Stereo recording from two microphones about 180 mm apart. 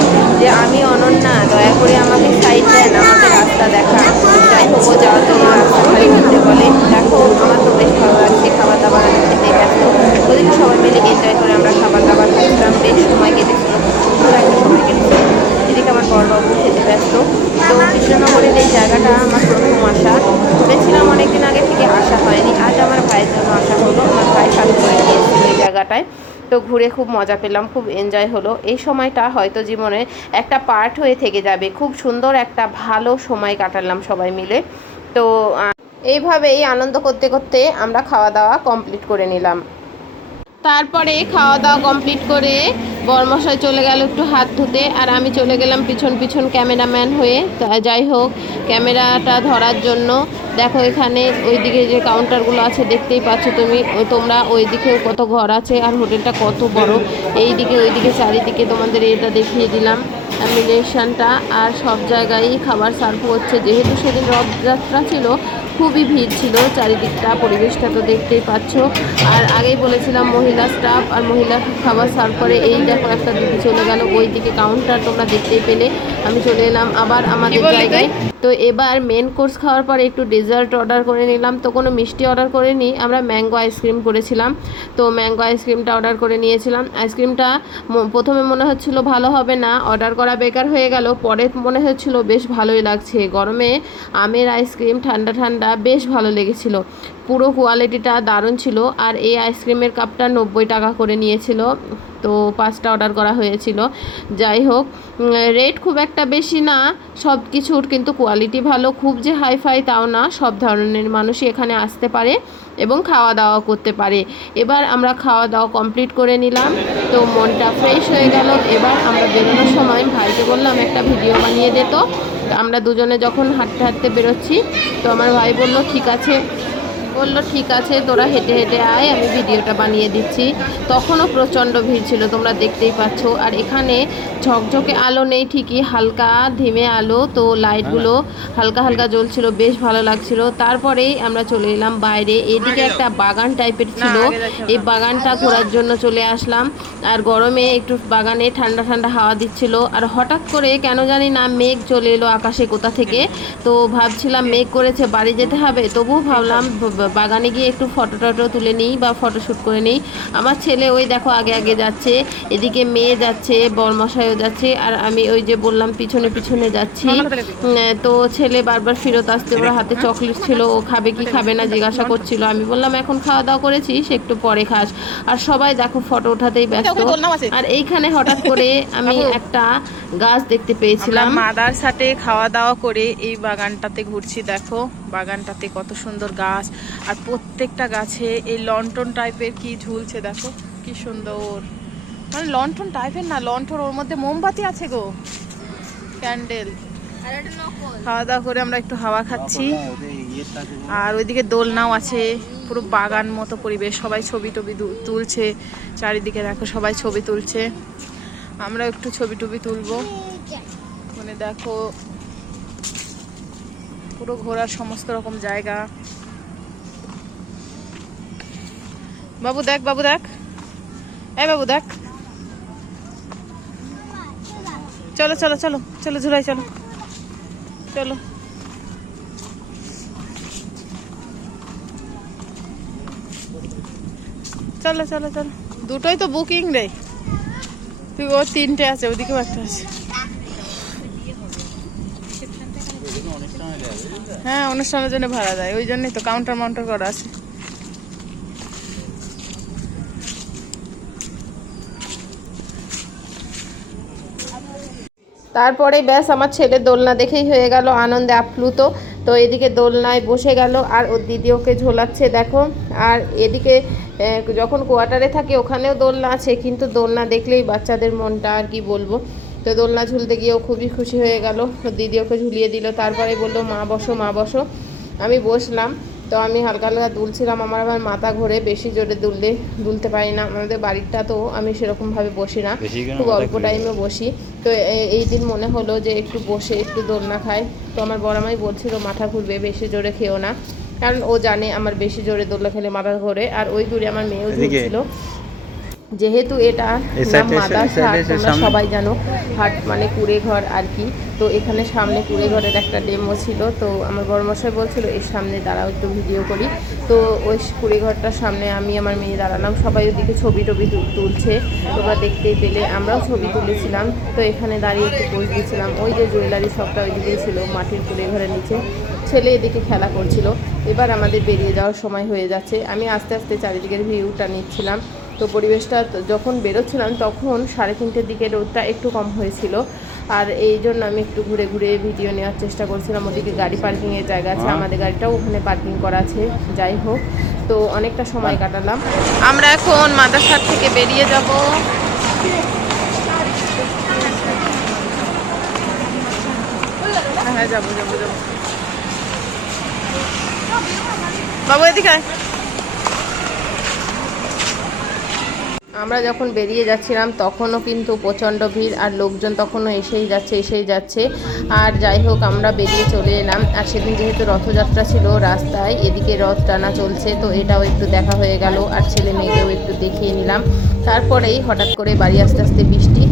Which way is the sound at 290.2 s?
15° left (ahead or behind).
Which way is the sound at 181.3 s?
10° left (ahead or behind).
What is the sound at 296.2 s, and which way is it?
A woman's voice, 20° left (ahead or behind).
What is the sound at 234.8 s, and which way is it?
Speech, 15° left (ahead or behind).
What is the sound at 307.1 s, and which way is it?
A woman's voice, 15° left (ahead or behind).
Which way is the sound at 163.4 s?
35° left (ahead or behind).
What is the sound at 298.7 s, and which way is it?
A woman's voice, 15° left (ahead or behind).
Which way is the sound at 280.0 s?
20° left (ahead or behind).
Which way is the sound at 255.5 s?
15° left (ahead or behind).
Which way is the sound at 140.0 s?
30° left (ahead or behind).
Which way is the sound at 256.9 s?
Centre (ahead or behind).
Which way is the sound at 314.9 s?
45° right (ahead or behind).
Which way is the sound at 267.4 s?
15° left (ahead or behind).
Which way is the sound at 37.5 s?
20° left (ahead or behind).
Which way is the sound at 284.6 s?
15° left (ahead or behind).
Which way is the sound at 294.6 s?
15° right (ahead or behind).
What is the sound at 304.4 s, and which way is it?
A woman's voice, 15° left (ahead or behind).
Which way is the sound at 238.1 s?
15° left (ahead or behind).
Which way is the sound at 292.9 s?
5° left (ahead or behind).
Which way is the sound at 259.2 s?
10° left (ahead or behind).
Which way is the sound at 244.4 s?
20° left (ahead or behind).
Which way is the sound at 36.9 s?
5° right (ahead or behind).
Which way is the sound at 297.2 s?
15° right (ahead or behind).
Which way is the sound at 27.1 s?
10° left (ahead or behind).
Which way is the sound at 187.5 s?
5° left (ahead or behind).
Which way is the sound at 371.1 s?
20° left (ahead or behind).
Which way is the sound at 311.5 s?
15° left (ahead or behind).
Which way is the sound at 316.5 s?
15° left (ahead or behind).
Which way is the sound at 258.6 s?
20° right (ahead or behind).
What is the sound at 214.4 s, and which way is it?
Speech, centre (ahead or behind).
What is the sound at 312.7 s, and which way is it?
A woman's voice, 15° left (ahead or behind).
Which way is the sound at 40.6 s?
25° left (ahead or behind).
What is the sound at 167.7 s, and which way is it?
Speech, 35° left (ahead or behind).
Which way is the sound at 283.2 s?
5° right (ahead or behind).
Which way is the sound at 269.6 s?
15° left (ahead or behind).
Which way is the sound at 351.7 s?
15° left (ahead or behind).